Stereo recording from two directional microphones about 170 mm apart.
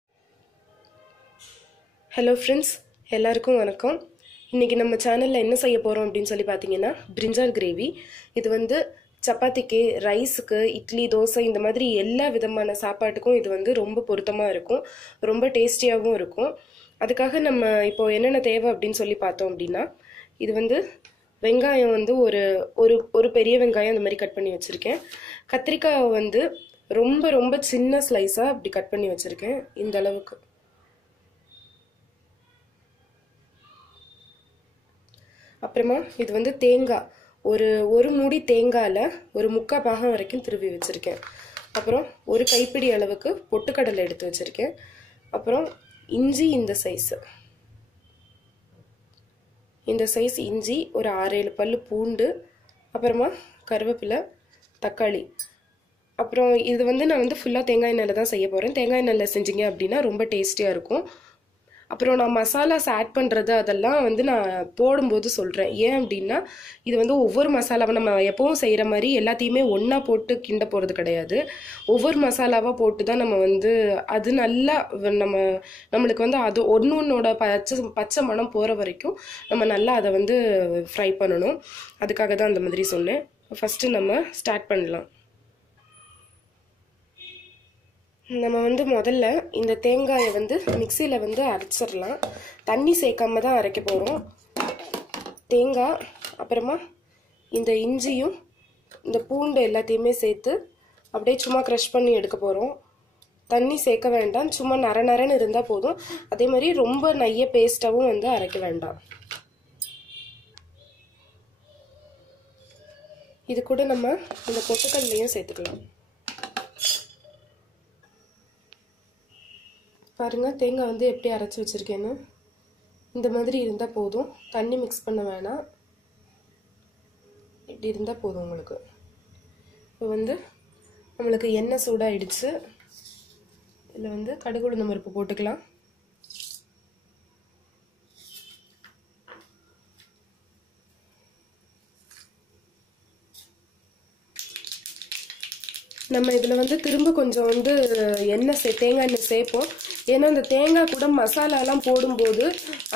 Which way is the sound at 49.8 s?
10° left (ahead or behind).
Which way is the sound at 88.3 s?
50° left (ahead or behind).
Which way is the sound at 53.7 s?
10° left (ahead or behind).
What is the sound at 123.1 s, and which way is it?
A woman's voice, 20° left (ahead or behind).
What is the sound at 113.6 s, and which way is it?
A woman's voice, 20° left (ahead or behind).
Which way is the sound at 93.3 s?
55° left (ahead or behind).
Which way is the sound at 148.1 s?
15° left (ahead or behind).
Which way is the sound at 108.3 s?
20° left (ahead or behind).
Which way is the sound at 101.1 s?
15° left (ahead or behind).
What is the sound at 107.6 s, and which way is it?
Speech, 5° left (ahead or behind).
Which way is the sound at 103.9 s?
25° left (ahead or behind).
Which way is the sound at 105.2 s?
10° left (ahead or behind).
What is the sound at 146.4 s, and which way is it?
Speech, 20° left (ahead or behind).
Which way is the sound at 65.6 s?
5° left (ahead or behind).